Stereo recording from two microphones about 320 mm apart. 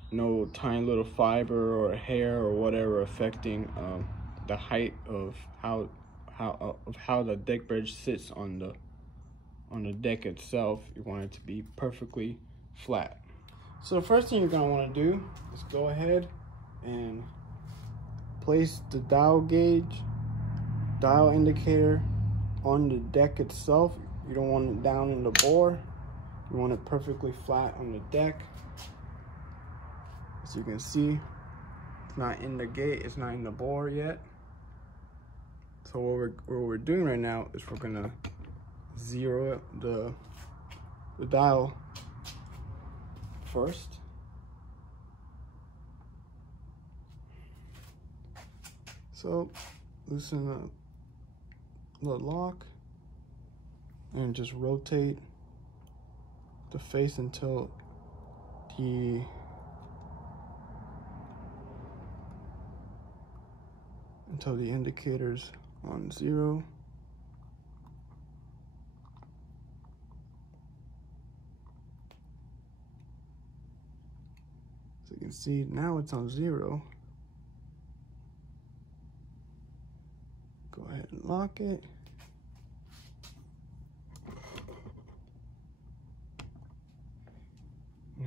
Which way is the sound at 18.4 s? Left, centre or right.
Centre.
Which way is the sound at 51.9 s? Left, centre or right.
Centre.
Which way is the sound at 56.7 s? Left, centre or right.
Centre.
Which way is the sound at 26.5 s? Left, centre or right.
Centre.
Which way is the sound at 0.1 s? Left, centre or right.
Centre.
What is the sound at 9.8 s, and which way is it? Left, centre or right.
Speech, centre.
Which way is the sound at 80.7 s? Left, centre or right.
Centre.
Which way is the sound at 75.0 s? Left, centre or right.
Centre.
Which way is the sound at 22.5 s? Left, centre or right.
Centre.